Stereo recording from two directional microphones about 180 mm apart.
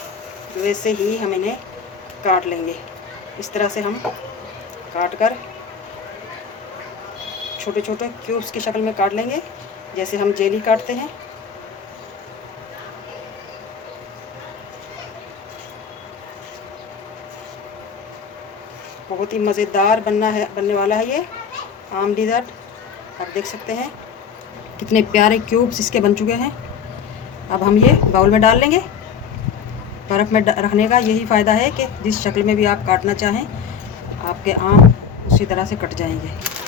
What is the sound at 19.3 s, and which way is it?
Speech, 45° left (ahead or behind).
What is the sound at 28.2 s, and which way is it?
A woman's voice, 40° left (ahead or behind).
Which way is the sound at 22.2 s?
45° left (ahead or behind).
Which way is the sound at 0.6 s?
45° left (ahead or behind).